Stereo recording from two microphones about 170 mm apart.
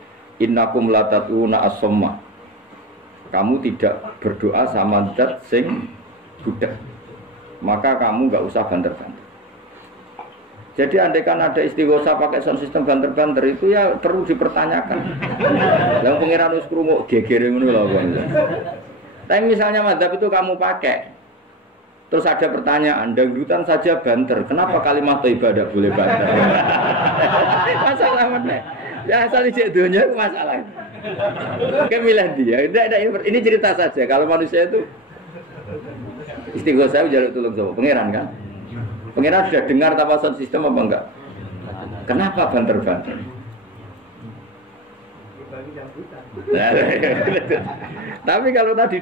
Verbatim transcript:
Innakum latatuna as-somma. Kamu tidak berdoa sama zat sing budak. Maka kamu enggak usah banter-banter. Jadi andaikan ada istighosa pakai sound system banter-banter itu ya perlu dipertanyakan. Yang pengiran wis krungu gegere ngono lho kok. Tapi misalnya madzhab itu kamu pakai, terus ada pertanyaan, dangdutan saja banter, kenapa kalimat thayyibah tidak boleh banter? Masalah mana? Ya asal ijek dunia itu masalah. Kemilah dia, ini cerita saja. Kalau manusia itu istighosa jaluk tulung sama pengiran kan? Pengiran sudah dengar tanpa sound system apa enggak? Kenapa banter-banter? Tapi kalau tadi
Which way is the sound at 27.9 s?
65° right (ahead or behind).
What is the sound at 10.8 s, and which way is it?
A man's voice, 60° right (ahead or behind).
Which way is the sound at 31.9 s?
55° right (ahead or behind).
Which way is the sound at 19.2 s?
60° right (ahead or behind).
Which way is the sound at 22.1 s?
60° right (ahead or behind).